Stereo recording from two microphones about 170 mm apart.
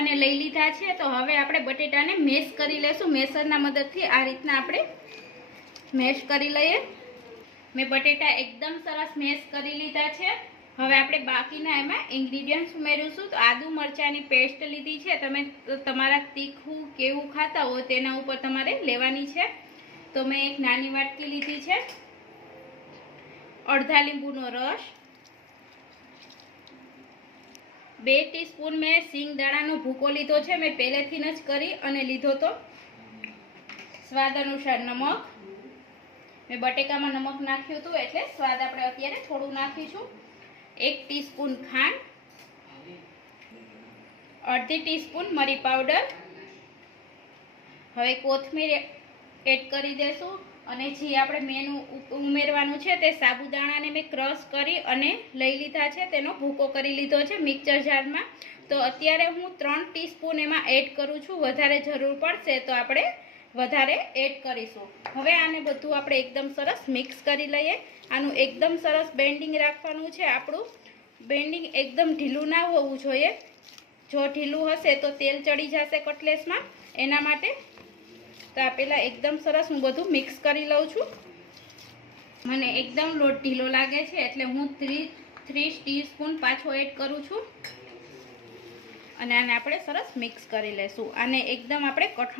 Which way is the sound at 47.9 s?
55° left (ahead or behind).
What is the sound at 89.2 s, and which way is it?
Speech, 50° left (ahead or behind).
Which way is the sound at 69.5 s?
45° left (ahead or behind).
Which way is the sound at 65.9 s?
50° left (ahead or behind).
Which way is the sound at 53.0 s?
35° left (ahead or behind).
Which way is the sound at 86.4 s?
60° left (ahead or behind).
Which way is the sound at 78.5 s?
55° left (ahead or behind).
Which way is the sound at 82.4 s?
50° left (ahead or behind).